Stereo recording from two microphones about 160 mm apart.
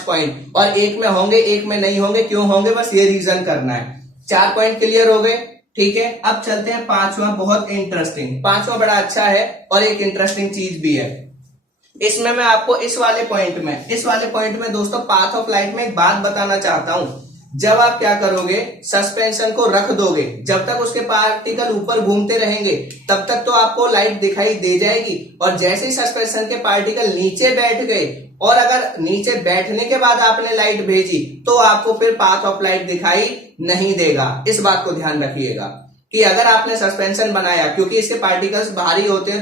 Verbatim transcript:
Point, और एक में होंगे एक में नहीं होंगे, क्यों होंगे बस ये रीजन करना है। चार पॉइंट क्लियर हो गए, ठीक है। अब चलते हैं पांचवा, बहुत इंटरेस्टिंग, पांचवा बड़ा अच्छा है और एक इंटरेस्टिंग चीज भी है। इसमें मैं आपको इस वाले पॉइंट में इस वाले पॉइंट में दोस्तों पाथ ऑफ लाइट में एक बात बताना चाहता हूं। जब आप क्या करोगे, सस्पेंशन को रख दोगे, जब तक उसके पार्टिकल ऊपर घूमते रहेंगे तब तक तो आपको लाइट दिखाई दे जाएगी, और जैसे ही सस्पेंशन के पार्टिकल नीचे बैठ गए और अगर नीचे बैठने के बाद आपने लाइट भेजी तो आपको फिर पाथ ऑफ लाइट दिखाई नहीं देगा। इस बात को ध्यान रखिएगा कि अगर आपने सस्पेंशन बनाया, क्योंकि इसके पार्टिकल्स भारी होते हैं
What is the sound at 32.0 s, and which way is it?
Speech, 20° right (ahead or behind).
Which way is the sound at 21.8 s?
25° right (ahead or behind).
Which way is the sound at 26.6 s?
20° right (ahead or behind).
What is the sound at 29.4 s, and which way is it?
Speech, 25° right (ahead or behind).